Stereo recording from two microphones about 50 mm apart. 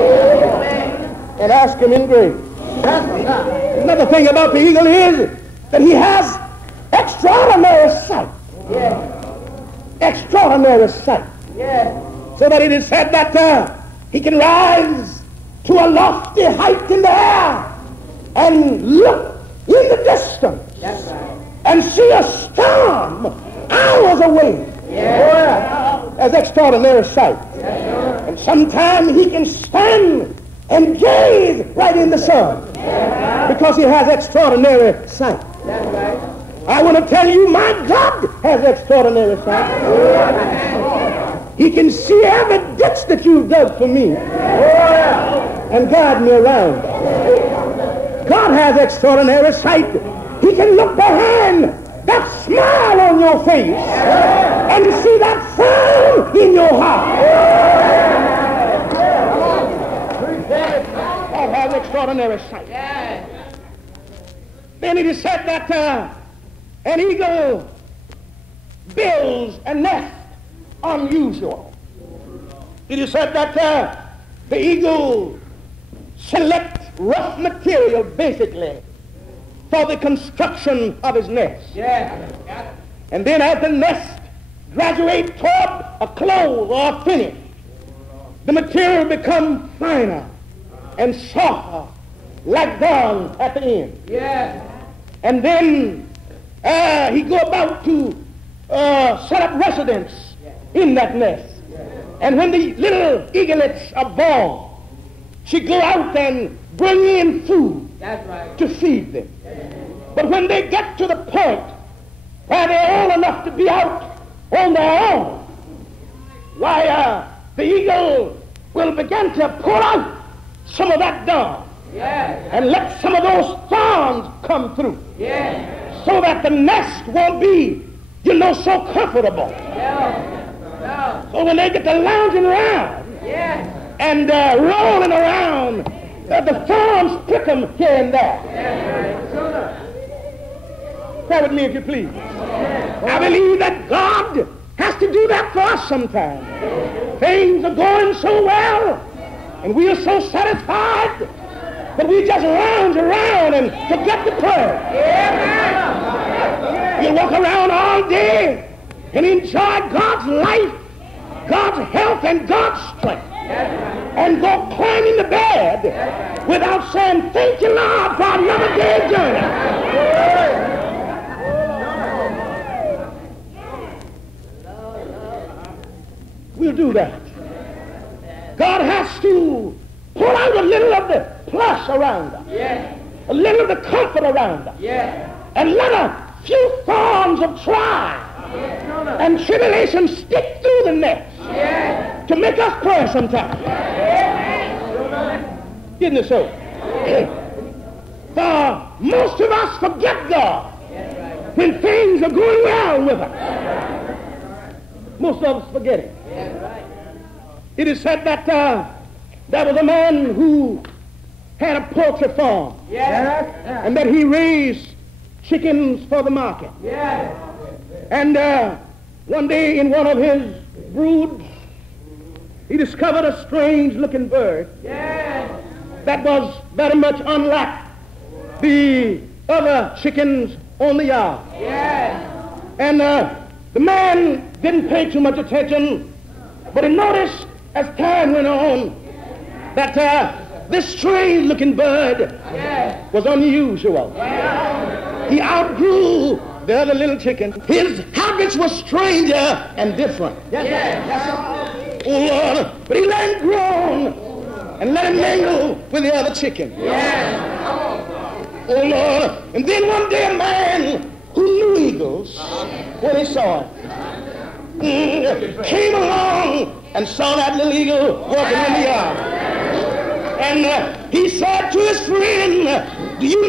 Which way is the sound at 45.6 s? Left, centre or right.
Left.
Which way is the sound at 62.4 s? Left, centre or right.
Centre.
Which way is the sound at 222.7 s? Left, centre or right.
Centre.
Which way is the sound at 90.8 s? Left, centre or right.
Centre.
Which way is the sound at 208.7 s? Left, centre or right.
Centre.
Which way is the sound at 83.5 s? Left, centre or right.
Centre.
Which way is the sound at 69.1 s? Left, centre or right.
Centre.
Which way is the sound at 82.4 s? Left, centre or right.
Centre.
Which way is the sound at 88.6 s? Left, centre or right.
Centre.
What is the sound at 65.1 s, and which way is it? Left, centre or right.
A man's voice, centre.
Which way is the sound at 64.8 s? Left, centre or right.
Centre.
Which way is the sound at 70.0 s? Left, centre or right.
Right.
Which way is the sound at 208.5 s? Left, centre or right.
Right.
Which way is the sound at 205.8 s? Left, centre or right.
Centre.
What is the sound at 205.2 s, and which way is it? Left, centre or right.
A man's voice, centre.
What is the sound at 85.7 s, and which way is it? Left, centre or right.
A man's voice, centre.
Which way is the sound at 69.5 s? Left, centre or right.
Centre.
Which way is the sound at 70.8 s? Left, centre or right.
Centre.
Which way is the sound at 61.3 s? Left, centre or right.
Centre.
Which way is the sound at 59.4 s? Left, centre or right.
Left.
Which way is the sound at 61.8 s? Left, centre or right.
Centre.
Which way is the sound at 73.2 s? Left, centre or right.
Centre.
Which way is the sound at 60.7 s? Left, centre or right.
Left.